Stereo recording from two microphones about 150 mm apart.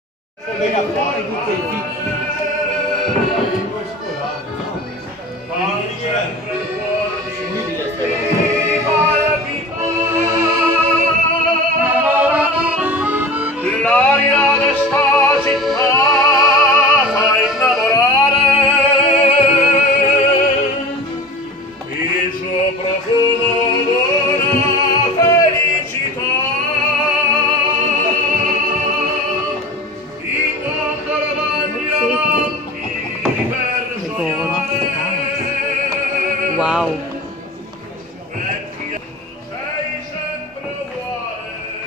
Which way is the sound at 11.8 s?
10° right (ahead or behind).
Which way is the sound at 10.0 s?
15° right (ahead or behind).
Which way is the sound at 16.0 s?
Centre (ahead or behind).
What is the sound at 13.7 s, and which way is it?
Music, 5° left (ahead or behind).